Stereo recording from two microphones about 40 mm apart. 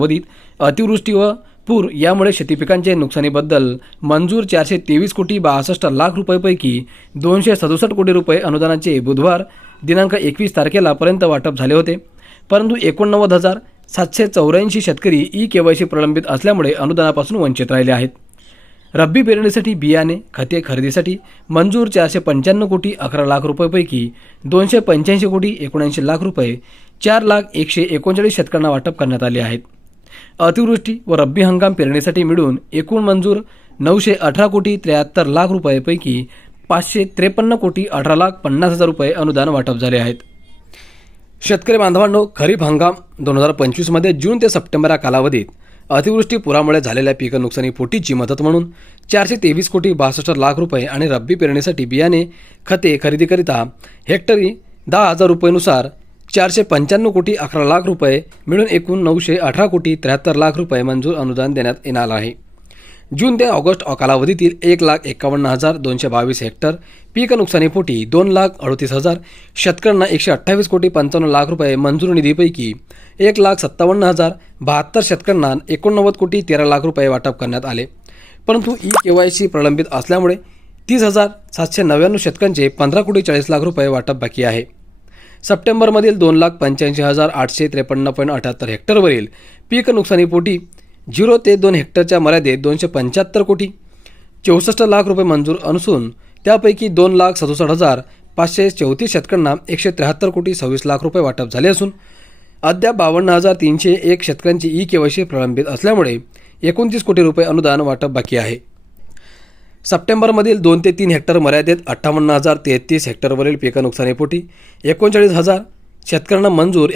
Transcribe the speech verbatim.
संबोधित अतिवृष्टी व पूर यामुळे शेतीपिकांचे नुकसानीबद्दल मंजूर चारशे तेवीस कोटी बासष्ट लाख रुपयेपैकी दोनशे सदुसष्ट कोटी रुपये अनुदानाचे बुधवार दिनांक एकवीस तारखेला पर्यंत वाटप झाले होते, परंतु एकोणनव्वद हजार सातशे चौऱ्याऐंशी शेतकरी ई केवायसी प्रलंबित असल्यामुळे अनुदानापासून वंचित राहिले आहेत। रब्बी पेरणीसाठी बियाणे खते खरेदीसाठी मंजूर चारशे पंच्याण्णव कोटी अकरा लाख रुपयेपैकी दोनशे पंच्याऐंशी कोटी एकोणऐंशी लाख रुपये चार लाख एकशे एकोणचाळीस शेतकऱ्यांना वाटप करण्यात आले आहेत। अतिवृष्टी व रब्बी हंगाम पेरणीसाठी मिळून एकूण मंजूर नऊशे अठरा कोटी त्र्याहत्तर लाख रुपयेपैकी पाचशे त्रेपन्न कोटी अठरा लाख पन्नास हजार रुपये अनुदान वाटप झाले आहेत। शेतकरी बांधवांनो, खरीप हंगाम दोन हजार पंचवीसमध्ये जून ते सप्टेंबर या कालावधीत अतिवृष्टी पुरामुळे झालेल्या पीक नुकसानीपोटीची मदत म्हणून चारशे तेवीस कोटी बासष्ट लाख रुपये आणि रब्बी पेरणीसाठी बियाणे खते खरेदीकरिता हेक्टरी दहा हजार रुपयेनुसार चारशे पंच्याण्णव कोटी अकरा लाख रुपये मिळून एकूण नऊशे अठरा कोटी त्र्याहत्तर लाख रुपये मंजूर अनुदान देण्यात येणार आहे। जून ते ऑगस्ट कालावधीतील एक लाख एकावन्न हजार दोनशे बावीस हेक्टर पीक नुकसानीपोटी दोन लाख अडतीस हजार शेतकऱ्यांना एकशे अठ्ठावीस कोटी पंचावन्न लाख रुपये मंजूर निधीपैकी एक लाख सत्तावन्न हजार बहात्तर शेतकऱ्यांना एकोणनव्वद कोटी तेरा लाख रुपये वाटप करण्यात आले, परंतु ई केवायसी प्रलंबित असल्यामुळे तीस हजार सातशे नव्याण्णव शेतकऱ्यांचे पंधरा कोटी चाळीस लाख रुपये वाटप बाकी आहे। सप्टेंबरमधील दोन लाख पंच्याऐंशी हजार आठशे त्रेपन्न पॉईंट अठ्याहत्तर हेक्टरवरील पीक नुकसानीपोटी झिरो ते दोन हेक्टरच्या मर्यादेत दोनशे पंच्याहत्तर कोटी चौसष्ट लाख रुपये मंजूर असून त्यापैकी दोन लाख सदुसष्ट हजार पाचशे चौतीस शेतकऱ्यांना एकशे त्र्याहत्तर कोटी सव्वीस लाख रुपये वाटप झाले असून अद्याप बावन्न हजार तीनशे एक शेतकऱ्यांची ई केवायसी प्रलंबित असल्यामुळे एकोणतीस कोटी रुपये अनुदान वाटप बाकी आहे। सप्टेंबरमधील दोन ते तीन हेक्टर मर्यादेत अठ्ठावन्न हजार तेहतीस हेक्टरवरील पीक नुकसानीपोटी एकोणचाळीस हजार शेतकऱ्यांना मंजूर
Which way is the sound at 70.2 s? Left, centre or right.
Left.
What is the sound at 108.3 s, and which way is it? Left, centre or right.
Speech, centre.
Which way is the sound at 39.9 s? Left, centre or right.
Centre.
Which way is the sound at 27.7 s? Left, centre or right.
Left.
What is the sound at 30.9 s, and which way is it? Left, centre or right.
Speech, left.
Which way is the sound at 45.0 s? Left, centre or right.
Left.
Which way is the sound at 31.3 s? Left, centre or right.
Left.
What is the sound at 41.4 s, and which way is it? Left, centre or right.
Speech, left.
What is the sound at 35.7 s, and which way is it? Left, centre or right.
Speech, left.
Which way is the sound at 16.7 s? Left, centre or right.
Left.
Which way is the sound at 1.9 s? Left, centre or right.
Left.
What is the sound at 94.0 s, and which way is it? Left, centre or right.
A man's voice, left.